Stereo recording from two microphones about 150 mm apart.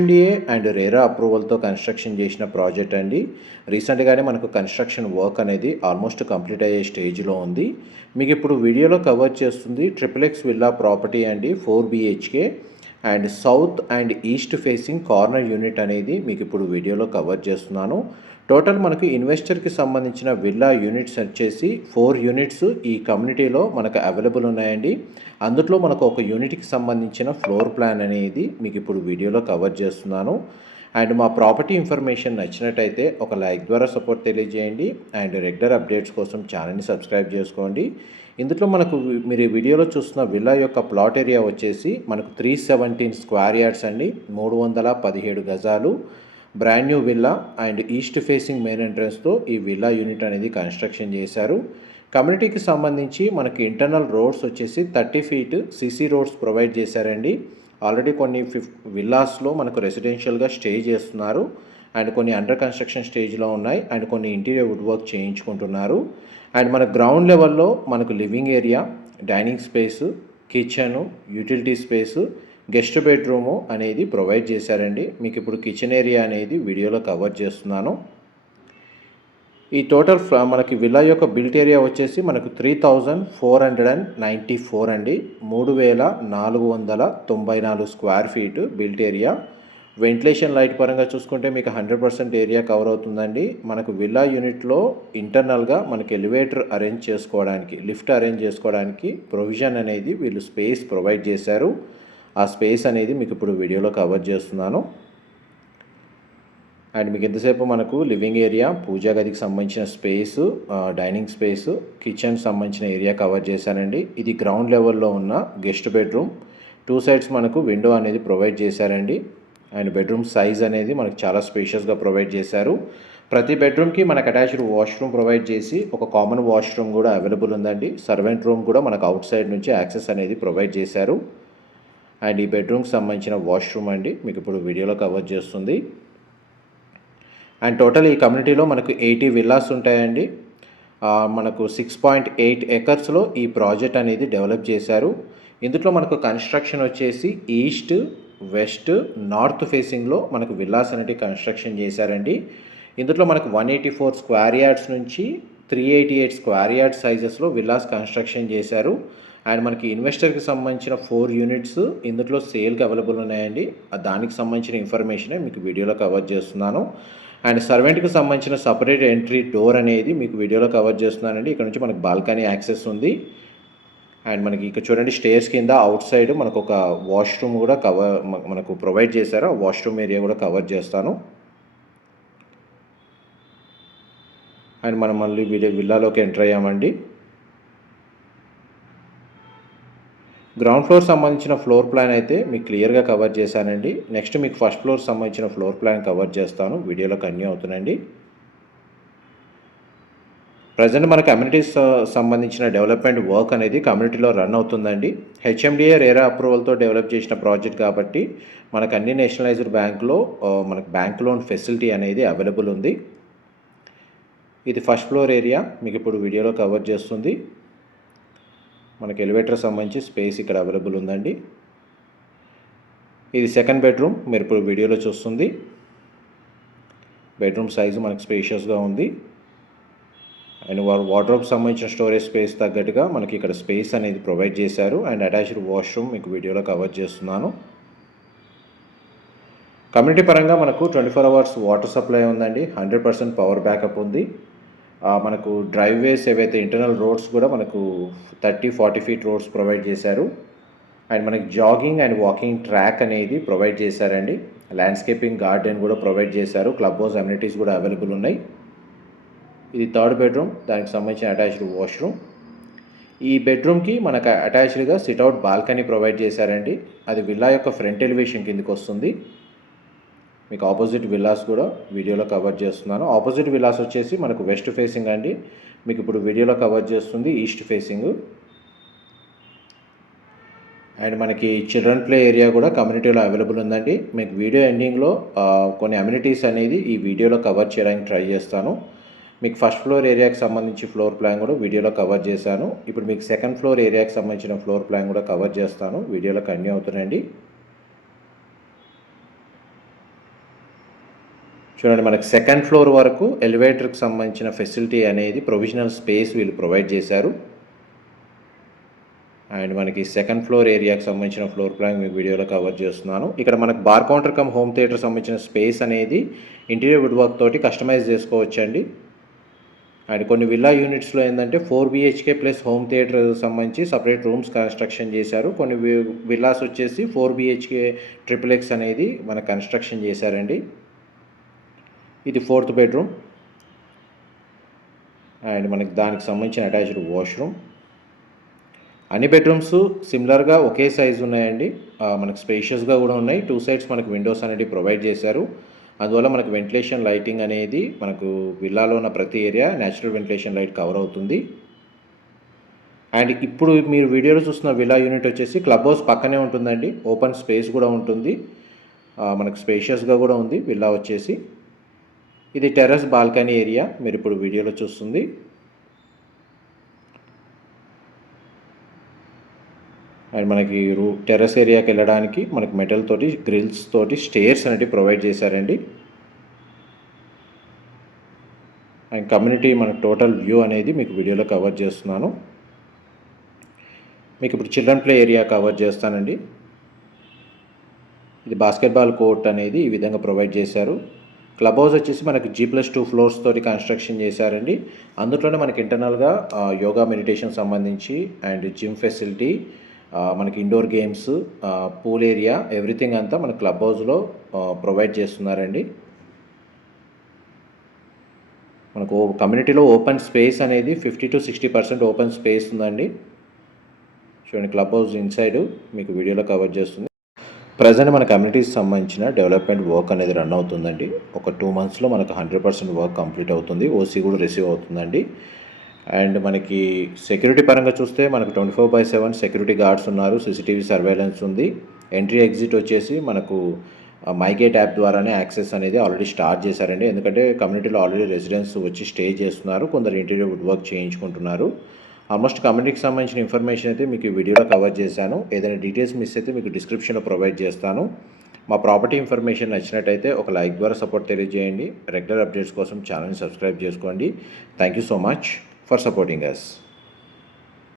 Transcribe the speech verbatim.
NDA and RERA అప్రూవల్తో construction చేసిన project అండి. రీసెంట్గానే మనకు కన్స్ట్రక్షన్ వర్క్ అనేది ఆల్మోస్ట్ కంప్లీట్ అయ్యే స్టేజ్లో ఉంది. మీకు ఇప్పుడు వీడియోలో కవర్ చేస్తుంది ట్రిపుల్ ఎక్స్ విల్లా ప్రాపర్టీ అండి, four BHK and south and east facing corner unit అనేది మీకు ఇప్పుడు వీడియోలో కవర్ చేస్తున్నాను. టోటల్ మనకు ఇన్వెస్టర్కి సంబంధించిన విల్లా యూనిట్స్ వచ్చేసి ఫోర్ యూనిట్స్ ఈ కమ్యూనిటీలో మనకు అవైలబుల్ ఉన్నాయండి. అందులో మనకు ఒక యూనిట్కి సంబంధించిన ఫ్లోర్ ప్లాన్ అనేది మీకు ఇప్పుడు వీడియోలో కవర్ చేస్తున్నాను. అండ్ మా ప్రాపర్టీ ఇన్ఫర్మేషన్ నచ్చినట్టయితే ఒక లైక్ ద్వారా సపోర్ట్ తెలియజేయండి అండ్ రెగ్యులర్ అప్డేట్స్ కోసం ఛానల్ని సబ్స్క్రైబ్ చేసుకోండి. ఇందులో మనకు మీరు ఈ వీడియోలో చూస్తున్న విల్లా యొక్క ప్లాట్ ఏరియా వచ్చేసి మనకు త్రీ సెవెంటీన్ స్క్వేర్ యార్డ్స్ అండి, మూడు వందల పదిహేడు గజాలు, brand new villa and east facing main ఎంట్రన్స్తో ఈ విల్లా యూనిట్ అనేది కన్స్ట్రక్షన్ చేశారు. కమ్యూనిటీకి సంబంధించి మనకి ఇంటర్నల్ రోడ్స్ వచ్చేసి thirty feet CC roads provide చేశారండి. ఆల్రెడీ కొన్ని ఫిఫ్ విల్లాస్లో మనకు రెసిడెన్షియల్గా స్టే చేస్తున్నారు అండ్ కొన్ని అండర్ కన్స్ట్రక్షన్ స్టేజ్లో ఉన్నాయి అండ్ కొన్ని ఇంటీరియర్ వుడ్ వర్క్ చేయించుకుంటున్నారు. అండ్ మన గ్రౌండ్ లెవెల్లో మనకు living area, dining space, kitchen, utility space, guest bedroom అనేది ప్రొవైడ్ చేశారండి. మీకు ఇప్పుడు కిచెన్ ఏరియా అనేది వీడియోలో కవర్ చేస్తున్నాను. ఈ టోటల్ మనకి విల్లా యొక్క బిల్ట్ ఏరియా వచ్చేసి మనకు three thousand four hundred and ninety four అండి, మూడు వేల నాలుగు వందల తొంభై నాలుగు square feet built area. Ventilation light పరంగా చూసుకుంటే మీకు హండ్రెడ్ పర్సెంట్ ఏరియా కవర్ అవుతుందండి. మనకు విల్లా యూనిట్లో ఇంటర్నల్గా మనకి ఎలివేటర్ అరేంజ్ చేసుకోవడానికి, లిఫ్ట్ అరేంజ్ చేసుకోవడానికి ప్రొవిజన్ అనేది వీళ్ళు స్పేస్ ప్రొవైడ్ చేశారు. ఆ స్పేస్ అనేది మీకు ఇప్పుడు వీడియోలో కవర్ చేస్తున్నాను. అండ్ మీకు ఎంతసేపు మనకు లివింగ్ ఏరియా, పూజా గదికి సంబంధించిన స్పేసు, డైనింగ్ స్పేసు, కిచెన్ సంబంధించిన ఏరియా కవర్ చేశానండి. ఇది గ్రౌండ్ లెవెల్లో ఉన్న గెస్ట్ బెడ్రూమ్. టూ సైడ్స్ మనకు విండో అనేది ప్రొవైడ్ చేశారండి. అండ్ బెడ్రూమ్ సైజ్ అనేది మనకు చాలా స్పేషియస్గా ప్రొవైడ్ చేశారు. ప్రతి బెడ్రూమ్కి మనకు అటాచ్డ్ వాష్రూమ్ ప్రొవైడ్ చేసి ఒక కామన్ వాష్రూమ్ కూడా అవైలబుల్ ఉందండి. సర్వెంట్ రూమ్ కూడా మనకు అవుట్ సైడ్ నుంచి యాక్సెస్ అనేది ప్రొవైడ్ చేశారు. అండ్ ఈ బెడ్రూమ్కి సంబంధించిన వాష్రూమ్ అండి మీకు ఇప్పుడు వీడియోలో కవర్ చేస్తుంది. అండ్ టోటల్ ఈ కమ్యూనిటీలో మనకు ఎయిటీ విల్లాస్ ఉంటాయండి. మనకు సిక్స్ పాయింట్ ఎయిట్ ఎకర్స్లో ఈ ప్రాజెక్ట్ అనేది డెవలప్ చేశారు. ఇందులో మనకు కన్స్ట్రక్షన్ వచ్చేసి ఈస్ట్, వెస్ట్, నార్త్ ఫేసింగ్లో మనకు విల్లాస్ అనేవి కన్స్ట్రక్షన్ చేశారండి. ఇందులో మనకు one eighty four square yards నుంచి three eighty eight square yard సైజెస్లో villas construction చేశారు. అండ్ మనకి ఇన్వెస్టర్కి సంబంధించిన ఫోర్ యూనిట్స్ ఇందులో సేల్కి అవైలబుల్ ఉన్నాయండి. దానికి సంబంధించిన ఇన్ఫర్మేషనే మీకు వీడియోలో కవర్ చేస్తున్నాను. అండ్ సర్వెంట్కి సంబంధించిన సపరేట్ ఎంట్రీ డోర్ అనేది మీకు వీడియోలో కవర్ చేస్తున్నానండి. ఇక్కడ నుంచి మనకు బాల్కనీ యాక్సెస్ ఉంది. అండ్ మనకి ఇక్కడ చూడండి స్టేర్స్ కింద అవుట్ సైడ్ మనకు ఒక వాష్రూమ్ కూడా కవర్ మనకు ప్రొవైడ్ చేశారు. ఆ వాష్రూమ్ ఏరియా కూడా కవర్ చేస్తాను. అండ్ మనం మళ్ళీ వీడియో విల్లాలోకి ఎంటర్ అయ్యామండి. గ్రౌండ్ ఫ్లోర్ సంబంధించిన ఫ్లోర్ ప్లాన్ అయితే మీకు క్లియర్గా కవర్ చేశానండి. నెక్స్ట్ మీకు ఫస్ట్ ఫ్లోర్ సంబంధించిన ఫ్లోర్ ప్లాన్ కవర్ చేస్తాను. వీడియోలో కంటిన్యూ అవుతుందండి. ప్రజెంట్ మన కమ్యూనిటీస్ సంబంధించిన డెవలప్మెంట్ వర్క్ అనేది కమ్యూనిటీలో రన్ అవుతుందండి. హెచ్ఎండిఏ రేరా అప్రూవల్తో డెవలప్ చేసిన ప్రాజెక్ట్ కాబట్టి మనకు అన్ని నేషనలైజ్డ్ బ్యాంకులో మనకు బ్యాంక్ లోన్ ఫెసిలిటీ అనేది అవైలబుల్ ఉంది. ఇది ఫస్ట్ ఫ్లోర్ ఏరియా మీకు ఇప్పుడు వీడియోలో కవర్ చేస్తుంది. మనకి ఎలివేటర్ సంబంధించి స్పేస్ ఇక్కడ అవైలబుల్ ఉందండి. ఇది సెకండ్ బెడ్రూమ్ మీరు ఇప్పుడు వీడియోలో చూస్తుంది. బెడ్రూమ్ సైజు మనకు స్పేషియస్గా ఉంది. అండ్ వార్డ్రోబ్ సంబంధించిన స్టోరేజ్ స్పేస్ తగ్గట్టుగా మనకి ఇక్కడ స్పేస్ అనేది ప్రొవైడ్ చేశారు. అండ్ అటాచ్డ్ వాష్రూమ్ మీకు వీడియోలో కవర్ చేస్తున్నాను. కమ్యూనిటీ పరంగా మనకు twenty four hours water supply ఉందండి. హండ్రెడ్ పర్సెంట్ పవర్ బ్యాకప్ ఉంది. మనకు డ్రైవ్వేస్ ఏవైతే ఇంటర్నల్ రోడ్స్ కూడా మనకు thirty forty feet roads provide చేశారు. అండ్ మనకి జాగింగ్ అండ్ వాకింగ్ ట్రాక్ అనేది ప్రొవైడ్ చేశారండి. ల్యాండ్స్కేపింగ్ గార్డెన్ కూడా ప్రొవైడ్ చేశారు. క్లబ్ హౌస్ అమ్యూనిటీస్ కూడా అవైలబుల్ ఉన్నాయి. ఇది థర్డ్ బెడ్రూమ్, దానికి సంబంధించిన అటాచ్డ్ వాష్రూమ్. ఈ బెడ్రూమ్కి మనకు అటాచ్డ్గా సిట్అవుట్ బాల్కనీ ప్రొవైడ్ చేశారండి. అది విల్లా యొక్క ఫ్రంట్ ఎలివేషన్ కిందకి వస్తుంది. మీకు ఆపోజిట్ విల్లాస్ కూడా వీడియోలో కవర్ చేస్తున్నాను. ఆపోజిట్ విల్లాస్ వచ్చేసి మనకు వెస్ట్ ఫేసింగ్ అండి. మీకు ఇప్పుడు వీడియోలో కవర్ చేస్తుంది ఈస్ట్ ఫేసింగ్. అండ్ మనకి చిల్డ్రన్ ప్లే ఏరియా కూడా కమ్యూనిటీలో అవైలబుల్ ఉందండి. మీకు వీడియో ఎండింగ్లో కొన్ని అమ్యూనిటీస్ అనేది ఈ వీడియోలో కవర్ చేయడానికి ట్రై చేస్తాను. మీకు ఫస్ట్ ఫ్లోర్ ఏరియాకి సంబంధించి ఫ్లోర్ ప్లాన్ కూడా వీడియోలో కవర్ చేశాను. ఇప్పుడు మీకు సెకండ్ ఫ్లోర్ ఏరియాకి సంబంధించిన ఫ్లోర్ ప్లాన్ కూడా కవర్ చేస్తాను. వీడియోలో కంటిన్యూ అవుతుందండి. చూడండి, మనకి సెకండ్ ఫ్లోర్ వరకు ఎలివేటర్కి సంబంధించిన ఫెసిలిటీ అనేది ప్రొవిజనల్ స్పేస్ వీళ్ళు ప్రొవైడ్ చేశారు. అండ్ మనకి సెకండ్ ఫ్లోర్ ఏరియాకి సంబంధించిన ఫ్లోర్ ప్లాన్ మీకు వీడియోలో కవర్ చేస్తున్నాను. ఇక్కడ మనకు bar counter come home theatre సంబంధించిన స్పేస్ అనేది ఇంటీరియర్ వుడ్ వర్క్ తోటి కస్టమైజ్ చేసుకోవచ్చండి. అండ్ కొన్ని విల్లా యూనిట్స్లో ఏంటంటే four BHK plus home theatre సంబంధించి సపరేట్ రూమ్స్ కన్స్ట్రక్షన్ చేశారు. కొన్ని విల్లాస్ వచ్చేసి ఫోర్ బిహెచ్కే ట్రిపుల్ ఎక్స్ అనేది మన కన్స్ట్రక్షన్ చేశారండి. ఇది ఫోర్త్ బెడ్రూమ్. అండ్ మనకి దానికి సంబంధించిన అటాచ్డ్ వాష్రూమ్. అన్ని బెడ్రూమ్స్ సిమిలర్గా ఒకే సైజు ఉన్నాయండి. మనకు స్పేషియస్గా కూడా ఉన్నాయి. టూ సైడ్స్ మనకు విండోస్ అనేది ప్రొవైడ్ చేశారు. అందువల్ల మనకు వెంటిలేషన్ లైటింగ్ అనేది మనకు విల్లాలో ఉన్న ప్రతి area natural ventilation light cover అవుతుంది. అండ్ ఇప్పుడు మీరు వీడియోలో చూస్తున్న విల్లా యూనిట్ వచ్చేసి క్లబ్ హౌస్ పక్కనే ఉంటుందండి. ఓపెన్ స్పేస్ కూడా ఉంటుంది. మనకు స్పేషియస్గా కూడా ఉంది విల్లా వచ్చేసి. ఇది టెర్రస్ బాల్కనీ ఏరియా మీరు ఇప్పుడు వీడియోలో చూస్తుంది. అండ్ మనకి రూ టెర్రస్ ఏరియాకి వెళ్ళడానికి మనకి మెటల్ తోటి గ్రిల్స్ తోటి స్టేర్స్ అనేవి ప్రొవైడ్ చేశారండి. అండ్ కమ్యూనిటీ మనకు టోటల్ వ్యూ అనేది మీకు వీడియోలో కవర్ చేస్తున్నాను. మీకు ఇప్పుడు చిల్డ్రన్ ప్లే ఏరియా కవర్ చేస్తానండి. ఇది బాస్కెట్బాల్ కోర్ట్ అనేది ఈ విధంగా ప్రొవైడ్ చేశారు. క్లబ్ హౌస్ వచ్చేసి మనకి జీ ప్లస్ టూ ఫ్లోర్స్ తోటి కన్స్ట్రక్షన్ చేశారండి. అందులోనే మనకి ఇంటర్నల్గా యోగా మెడిటేషన్ సంబంధించి అండ్ జిమ్ ఫెసిలిటీ, మనకి indoor games, pool area, everything అంతా మన క్లబ్ హౌస్లో ప్రొవైడ్ చేస్తున్నారండి. మనకు కమ్యూనిటీలో ఓపెన్ స్పేస్ అనేది fifty to sixty percent open space ఉందండి. చూడండి, క్లబ్ హౌస్ ఇన్సైడ్ మీకు వీడియోలో కవర్ చేస్తుంది. ప్రజెంట్ మన కమ్యూనిటీకి సంబంధించిన డెవలప్మెంట్ వర్క్ అనేది రన్ అవుతుందండి. ఒక టూ మంత్స్లో మనకు హండ్రెడ్ పర్సెంట్ వర్క్ కంప్లీట్ అవుతుంది. ఓసీ కూడా రిసీవ్ అవుతుందండి. అండ్ మనకి సెక్యూరిటీ పరంగా చూస్తే మనకు twenty four by seven security guards ఉన్నారు. సీసీటీవీ సర్వేలెన్స్ ఉంది. ఎంట్రీ ఎగ్జిట్ వచ్చేసి మనకు మైగేట్ యాప్ ద్వారానే యాక్సెస్ అనేది ఆల్రెడీ స్టార్ట్ చేశారండి. ఎందుకంటే కమ్యూనిటీలో ఆల్రెడీ రెసిడెంట్స్ వచ్చి స్టే చేస్తున్నారు. కొందరు ఇంటీరియర్ వుడ్ వర్క్ చేయించుకుంటున్నారు. ఆల్మోస్ట్ కమ్యూనిటీకి సంబంధించిన ఇన్ఫర్మేషన్ అయితే మీకు ఈ వీడియోలో కవర్ చేశాను. ఏదైనా డీటెయిల్స్ మిస్ అయితే మీకు డిస్క్రిప్షన్లో ప్రొవైడ్ చేస్తాను. మా ప్రాపర్టీ ఇన్ఫర్మేషన్ నచ్చినట్టయితే ఒక లైక్ ద్వారా సపోర్ట్ తెలియజేయండి. రెగ్యులర్ అప్డేట్స్ కోసం ఛానల్ని సబ్స్క్రైబ్ చేసుకోండి. Thank you so much for supporting us.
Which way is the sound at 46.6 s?
40° right (ahead or behind).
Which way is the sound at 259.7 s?
45° right (ahead or behind).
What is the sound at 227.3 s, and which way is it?
Speech, 45° right (ahead or behind).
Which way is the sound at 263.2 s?
50° right (ahead or behind).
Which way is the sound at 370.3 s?
40° right (ahead or behind).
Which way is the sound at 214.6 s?
45° right (ahead or behind).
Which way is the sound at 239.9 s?
45° right (ahead or behind).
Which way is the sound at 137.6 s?
40° right (ahead or behind).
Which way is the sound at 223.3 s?
45° right (ahead or behind).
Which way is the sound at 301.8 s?
40° right (ahead or behind).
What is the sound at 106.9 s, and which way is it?
A man's voice, 40° right (ahead or behind).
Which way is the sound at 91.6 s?
40° right (ahead or behind).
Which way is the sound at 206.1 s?
45° right (ahead or behind).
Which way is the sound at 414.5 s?
45° right (ahead or behind).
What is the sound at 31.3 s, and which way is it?
A man's voice, 45° right (ahead or behind).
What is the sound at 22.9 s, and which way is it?
A man's voice, 40° right (ahead or behind).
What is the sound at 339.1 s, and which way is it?
A man's voice, 50° right (ahead or behind).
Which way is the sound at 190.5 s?
40° right (ahead or behind).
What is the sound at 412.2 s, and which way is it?
Speech, 45° right (ahead or behind).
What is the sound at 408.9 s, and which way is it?
Speech, 40° right (ahead or behind).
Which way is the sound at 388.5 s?
45° right (ahead or behind).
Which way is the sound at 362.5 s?
45° right (ahead or behind).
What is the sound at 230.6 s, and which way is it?
A man's voice, 40° right (ahead or behind).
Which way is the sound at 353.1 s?
45° right (ahead or behind).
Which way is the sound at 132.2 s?
40° right (ahead or behind).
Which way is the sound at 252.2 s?
45° right (ahead or behind).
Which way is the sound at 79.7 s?
40° right (ahead or behind).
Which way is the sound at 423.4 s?
40° right (ahead or behind).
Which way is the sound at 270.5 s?
45° right (ahead or behind).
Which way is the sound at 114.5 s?
35° right (ahead or behind).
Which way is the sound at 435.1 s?
45° right (ahead or behind).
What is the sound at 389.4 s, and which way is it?
Speech, 40° right (ahead or behind).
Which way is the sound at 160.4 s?
40° right (ahead or behind).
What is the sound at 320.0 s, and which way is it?
Speech, 45° right (ahead or behind).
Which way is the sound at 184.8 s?
40° right (ahead or behind).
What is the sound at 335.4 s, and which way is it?
A man's voice, 45° right (ahead or behind).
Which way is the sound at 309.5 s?
45° right (ahead or behind).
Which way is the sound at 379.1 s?
40° right (ahead or behind).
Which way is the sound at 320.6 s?
45° right (ahead or behind).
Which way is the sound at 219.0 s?
40° right (ahead or behind).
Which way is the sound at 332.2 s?
45° right (ahead or behind).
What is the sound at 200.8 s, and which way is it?
Speech, 45° right (ahead or behind).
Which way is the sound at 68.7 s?
45° right (ahead or behind).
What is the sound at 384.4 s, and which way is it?
Speech, 45° right (ahead or behind).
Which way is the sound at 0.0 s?
40° right (ahead or behind).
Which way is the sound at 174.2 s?
45° right (ahead or behind).